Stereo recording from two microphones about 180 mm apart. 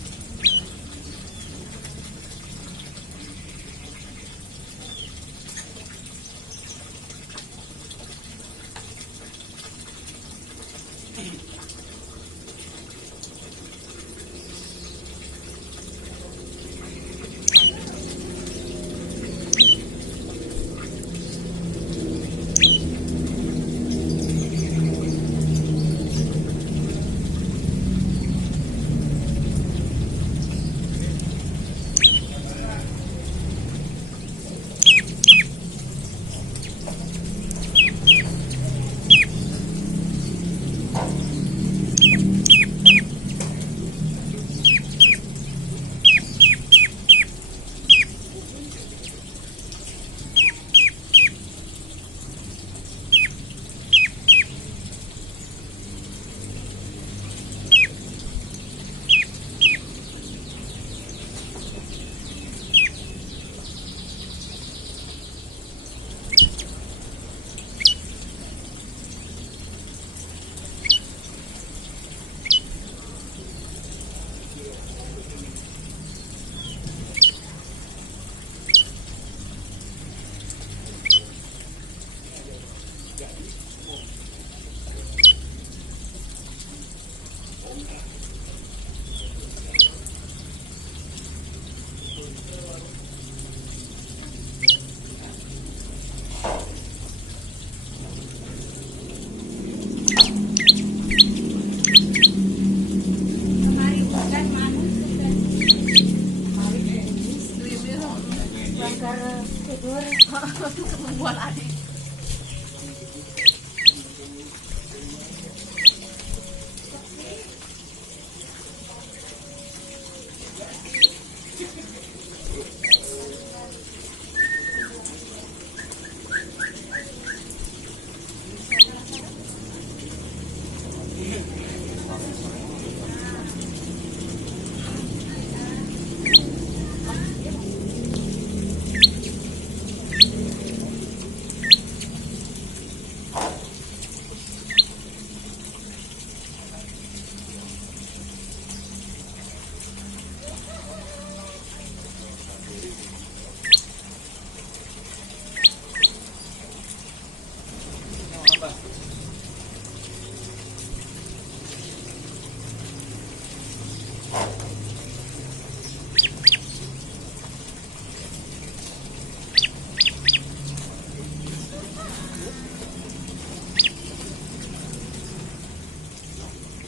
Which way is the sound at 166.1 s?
15° right (ahead or behind).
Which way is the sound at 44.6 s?
20° left (ahead or behind).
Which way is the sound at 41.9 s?
15° right (ahead or behind).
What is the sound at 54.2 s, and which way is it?
Chicken, 15° left (ahead or behind).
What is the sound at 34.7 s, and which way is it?
Chicken, centre (ahead or behind).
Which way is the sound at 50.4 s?
15° left (ahead or behind).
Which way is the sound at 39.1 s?
5° right (ahead or behind).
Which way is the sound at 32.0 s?
10° left (ahead or behind).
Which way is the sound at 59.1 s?
5° right (ahead or behind).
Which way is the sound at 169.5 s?
5° left (ahead or behind).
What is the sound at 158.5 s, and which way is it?
Bird, 10° left (ahead or behind).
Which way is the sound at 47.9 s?
Centre (ahead or behind).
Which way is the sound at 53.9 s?
Centre (ahead or behind).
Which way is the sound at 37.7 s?
10° left (ahead or behind).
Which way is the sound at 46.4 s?
15° right (ahead or behind).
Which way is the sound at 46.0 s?
Centre (ahead or behind).